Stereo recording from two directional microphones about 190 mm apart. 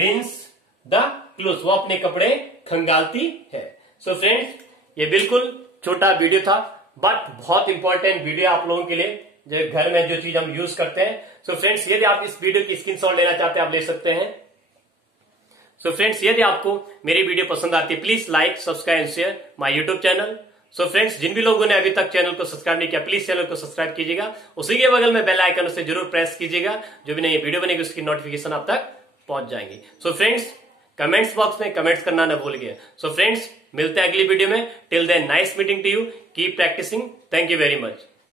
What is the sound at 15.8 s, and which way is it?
Speech, 5° right (ahead or behind).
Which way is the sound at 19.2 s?
Centre (ahead or behind).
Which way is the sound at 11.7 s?
20° right (ahead or behind).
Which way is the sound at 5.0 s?
5° left (ahead or behind).